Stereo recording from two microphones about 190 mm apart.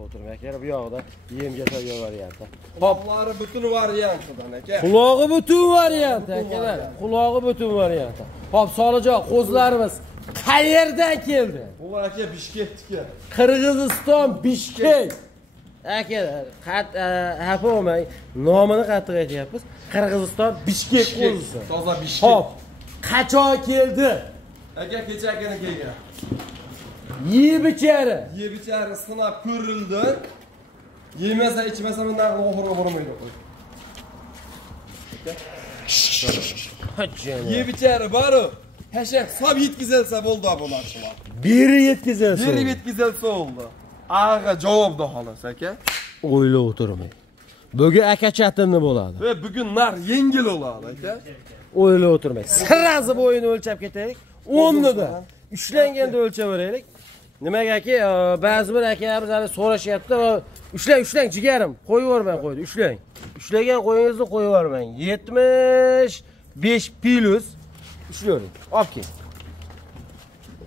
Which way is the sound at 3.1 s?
55° right (ahead or behind).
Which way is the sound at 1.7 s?
40° right (ahead or behind).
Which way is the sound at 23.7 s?
20° right (ahead or behind).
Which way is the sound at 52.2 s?
Centre (ahead or behind).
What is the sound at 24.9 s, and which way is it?
A man's voice, 65° right (ahead or behind).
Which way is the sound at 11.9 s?
45° right (ahead or behind).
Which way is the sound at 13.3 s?
5° left (ahead or behind).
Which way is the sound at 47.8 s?
30° left (ahead or behind).